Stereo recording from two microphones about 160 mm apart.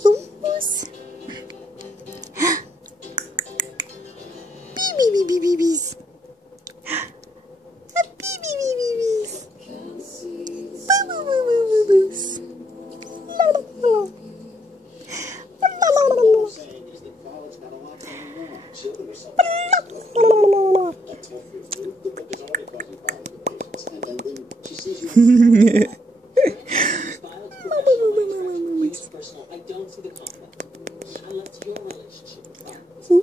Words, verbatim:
Goose. Beep, beep, beep, beep, beep. Beep, beep, beep, beep, beep. Boo, boo, boo, boo, boo, boos. La, la, la. La, la, la, la. I don't see the conflict. I left your relationship.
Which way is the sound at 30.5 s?
45° right (ahead or behind).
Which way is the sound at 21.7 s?
45° right (ahead or behind).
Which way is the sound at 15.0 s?
20° right (ahead or behind).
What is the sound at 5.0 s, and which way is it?
Music, 25° right (ahead or behind).